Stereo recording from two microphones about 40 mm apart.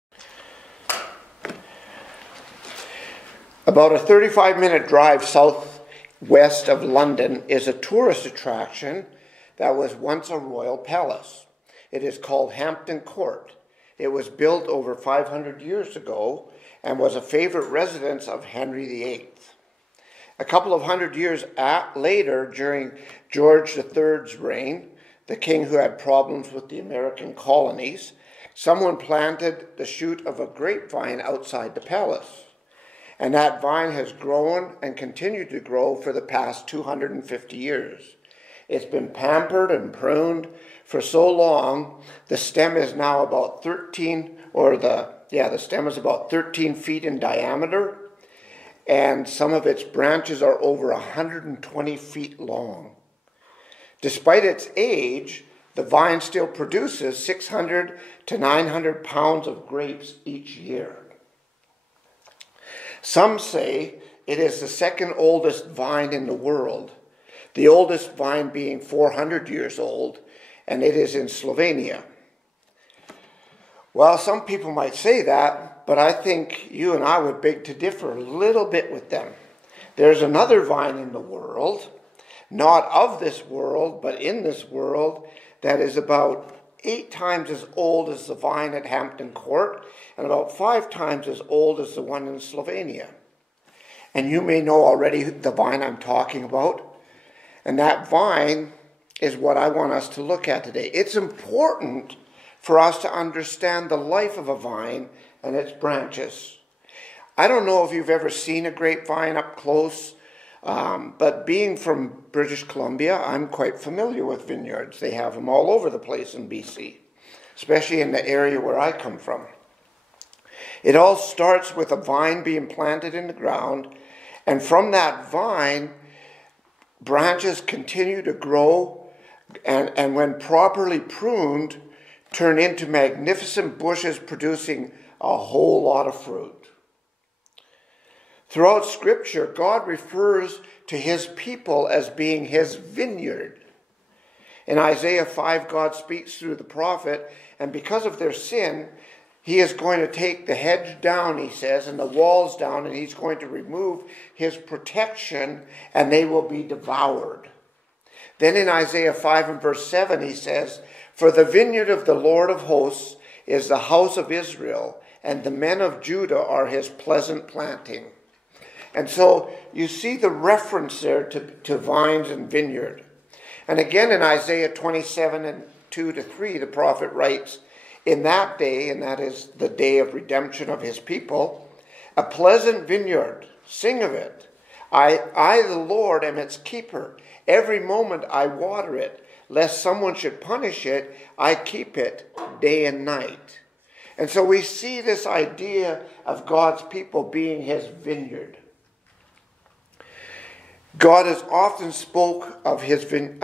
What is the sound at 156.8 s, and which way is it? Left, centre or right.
Speech, left.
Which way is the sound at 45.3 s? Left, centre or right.
Left.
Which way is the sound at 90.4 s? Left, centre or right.
Left.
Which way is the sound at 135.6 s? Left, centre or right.
Left.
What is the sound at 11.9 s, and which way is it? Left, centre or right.
A man's voice, left.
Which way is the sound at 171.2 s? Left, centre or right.
Left.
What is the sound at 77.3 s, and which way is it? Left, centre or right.
A man's voice, centre.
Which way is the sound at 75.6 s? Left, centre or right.
Left.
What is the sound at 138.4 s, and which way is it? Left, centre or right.
A man's voice, left.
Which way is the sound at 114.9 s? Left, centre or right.
Left.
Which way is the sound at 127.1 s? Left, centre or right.
Centre.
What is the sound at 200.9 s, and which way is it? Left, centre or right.
Speech, left.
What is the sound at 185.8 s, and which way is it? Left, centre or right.
A man's voice, left.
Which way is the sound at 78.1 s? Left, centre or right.
Left.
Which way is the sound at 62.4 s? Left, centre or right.
Left.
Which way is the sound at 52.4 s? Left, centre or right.
Left.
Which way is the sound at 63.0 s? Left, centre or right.
Centre.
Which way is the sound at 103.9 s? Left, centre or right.
Left.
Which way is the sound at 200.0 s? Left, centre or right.
Left.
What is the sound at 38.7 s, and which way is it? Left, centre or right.
Speech, left.